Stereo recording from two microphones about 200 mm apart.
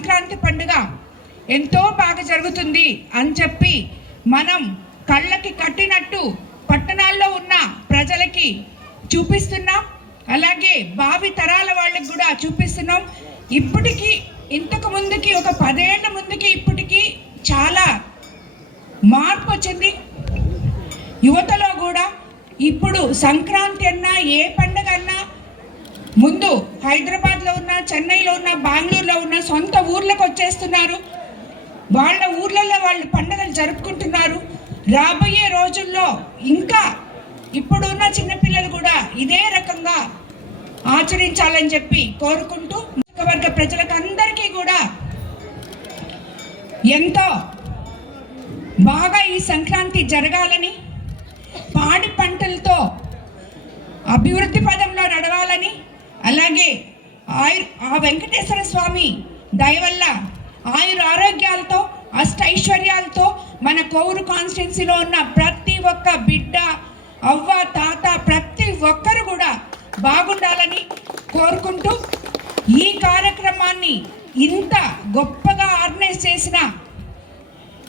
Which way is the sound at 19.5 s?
45° left (ahead or behind).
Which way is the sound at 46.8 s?
45° left (ahead or behind).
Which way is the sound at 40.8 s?
45° left (ahead or behind).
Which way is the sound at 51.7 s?
45° left (ahead or behind).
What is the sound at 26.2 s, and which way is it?
A woman's voice, 45° left (ahead or behind).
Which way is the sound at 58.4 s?
45° left (ahead or behind).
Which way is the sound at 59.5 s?
45° left (ahead or behind).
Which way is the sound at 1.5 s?
45° left (ahead or behind).